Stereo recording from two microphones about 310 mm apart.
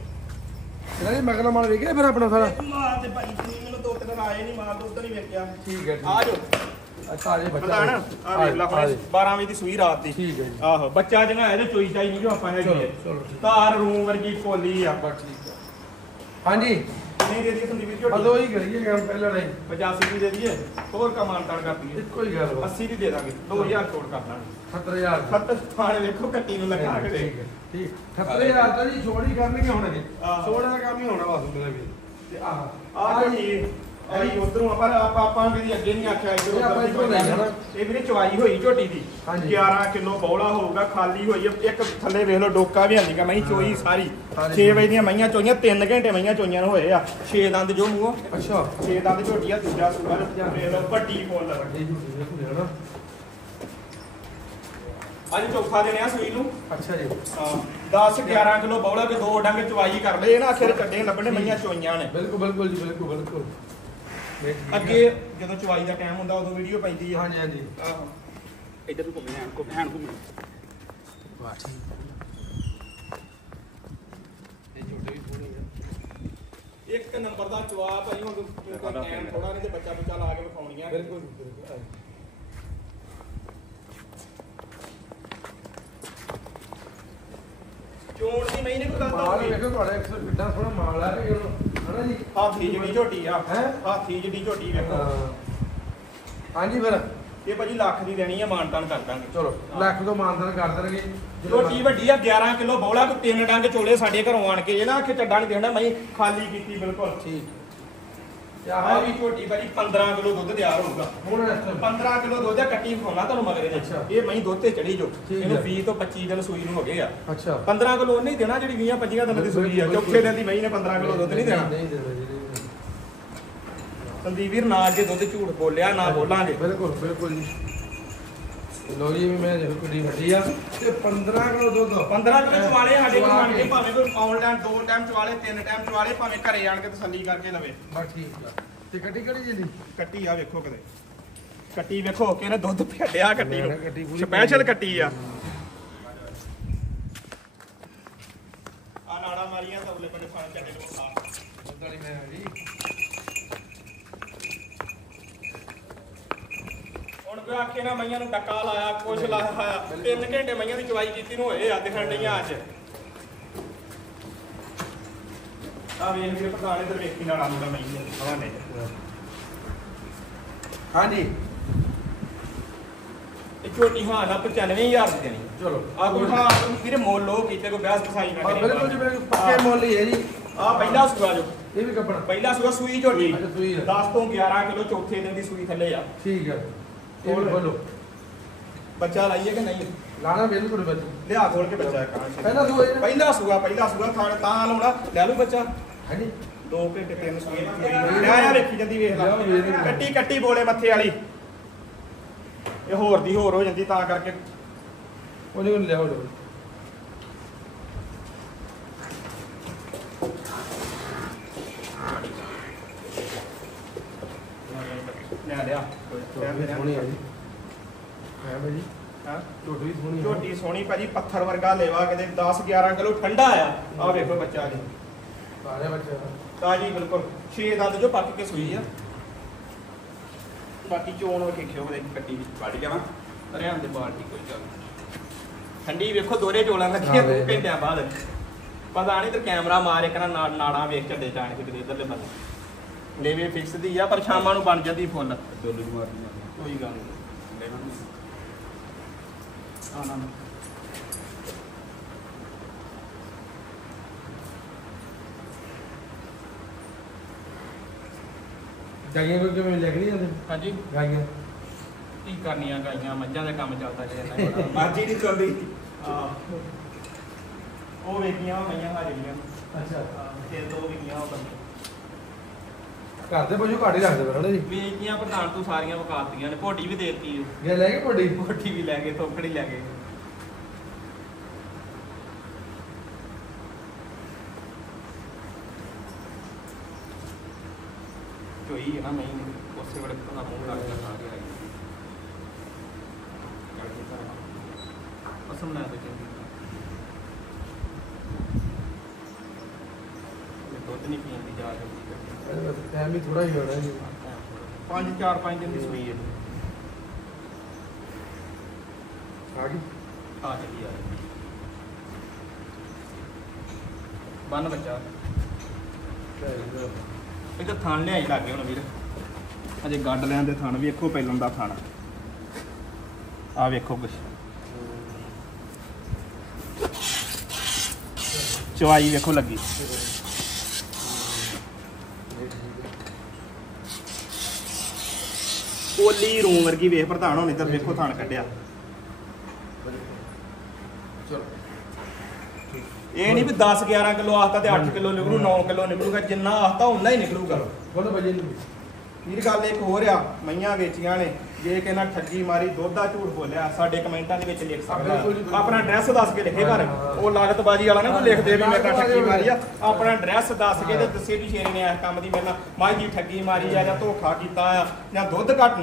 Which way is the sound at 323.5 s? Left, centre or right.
Centre.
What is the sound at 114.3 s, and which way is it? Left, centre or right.
A man's voice, centre.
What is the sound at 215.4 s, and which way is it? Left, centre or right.
Speech, centre.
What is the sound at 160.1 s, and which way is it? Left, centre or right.
Speech, centre.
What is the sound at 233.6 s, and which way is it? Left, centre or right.
A man's voice, centre.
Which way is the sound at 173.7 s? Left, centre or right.
Centre.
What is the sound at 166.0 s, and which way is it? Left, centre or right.
Speech, centre.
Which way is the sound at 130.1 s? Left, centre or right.
Centre.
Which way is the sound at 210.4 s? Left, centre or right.
Centre.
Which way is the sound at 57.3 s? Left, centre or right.
Centre.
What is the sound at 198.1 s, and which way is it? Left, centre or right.
A man's voice, centre.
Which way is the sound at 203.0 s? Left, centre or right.
Centre.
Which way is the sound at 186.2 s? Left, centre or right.
Centre.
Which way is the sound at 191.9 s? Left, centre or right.
Centre.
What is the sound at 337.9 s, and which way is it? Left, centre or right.
Speech, centre.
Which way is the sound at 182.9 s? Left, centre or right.
Centre.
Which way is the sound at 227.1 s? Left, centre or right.
Centre.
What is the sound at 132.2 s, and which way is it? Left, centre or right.
A man's voice, left.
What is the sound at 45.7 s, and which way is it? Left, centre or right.
Speech, centre.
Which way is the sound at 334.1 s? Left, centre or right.
Centre.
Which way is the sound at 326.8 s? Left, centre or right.
Centre.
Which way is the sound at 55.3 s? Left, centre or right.
Centre.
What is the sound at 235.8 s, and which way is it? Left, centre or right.
A man's voice, centre.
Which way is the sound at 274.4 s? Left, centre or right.
Centre.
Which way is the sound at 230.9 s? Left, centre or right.
Centre.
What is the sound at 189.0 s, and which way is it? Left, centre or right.
A man's voice, centre.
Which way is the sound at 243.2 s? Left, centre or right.
Centre.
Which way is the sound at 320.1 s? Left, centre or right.
Centre.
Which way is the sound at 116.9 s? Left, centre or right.
Centre.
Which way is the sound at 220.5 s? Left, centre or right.
Centre.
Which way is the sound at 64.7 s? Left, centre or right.
Centre.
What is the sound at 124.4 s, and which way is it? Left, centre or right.
A man's voice, centre.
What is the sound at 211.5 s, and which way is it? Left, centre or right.
Livestock, centre.